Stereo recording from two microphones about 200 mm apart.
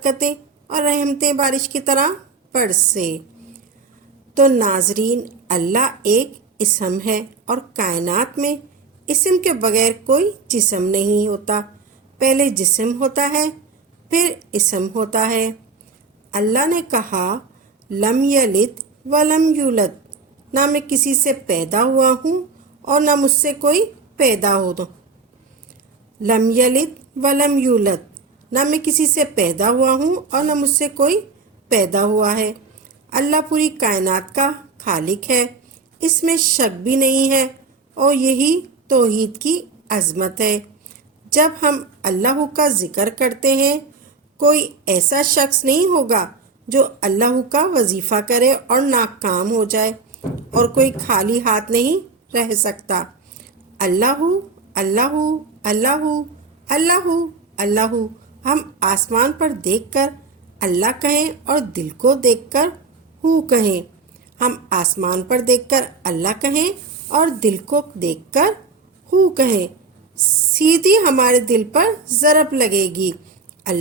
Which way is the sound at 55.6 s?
45° right (ahead or behind).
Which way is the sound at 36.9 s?
45° right (ahead or behind).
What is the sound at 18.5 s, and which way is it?
A woman's voice, 45° right (ahead or behind).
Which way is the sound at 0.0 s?
40° right (ahead or behind).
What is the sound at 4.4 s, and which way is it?
A woman's voice, 40° right (ahead or behind).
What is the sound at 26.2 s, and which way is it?
A woman's voice, 45° right (ahead or behind).